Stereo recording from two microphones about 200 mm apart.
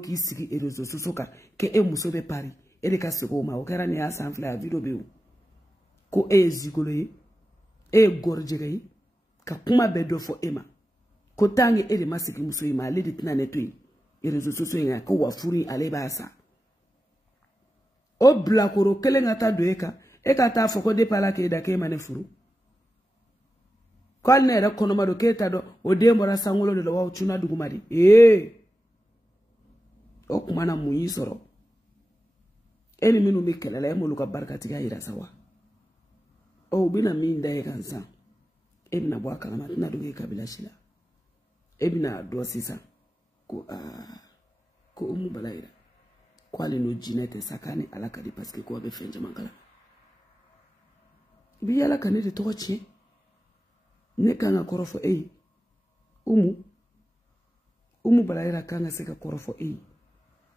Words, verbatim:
kisiki erezo sosoka ke e musobe pari ere ka sego ma o kera ni asanfla ya video be ko e zigolo yi e gorjega yi ka kuma be do fo ema ko tangi ere masiki muso yi ma le ditina netui erezo soso yi ko wa furi ale ba sa o blakoro kele ngata do eka e ka ta fo ko de pala ke da ke mane furu ko ne ra kono ma do ke ta do o de mbora sangulo de wa chuna dugumari eh o kuma na muyi soro eni minu mi kelele e moluka barkati ga ira sawa o bina min da e kansa e bina bwa kala na doge kabila shila e bina do sisa ko a ko umu balaira kwale no jinete sakane alaka di parce que ko be fenje mankala bi yala kane de tochi ne kanga korofo e umu umu balaira kanga seka korofo e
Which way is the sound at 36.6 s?
15° left (ahead or behind).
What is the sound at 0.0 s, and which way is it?
A woman's voice, 15° left (ahead or behind).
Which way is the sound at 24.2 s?
15° left (ahead or behind).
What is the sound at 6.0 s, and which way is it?
A woman's voice, 15° left (ahead or behind).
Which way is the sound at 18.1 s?
15° left (ahead or behind).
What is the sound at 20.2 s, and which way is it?
A man's voice, 15° left (ahead or behind).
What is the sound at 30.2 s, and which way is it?
A man's voice, 20° left (ahead or behind).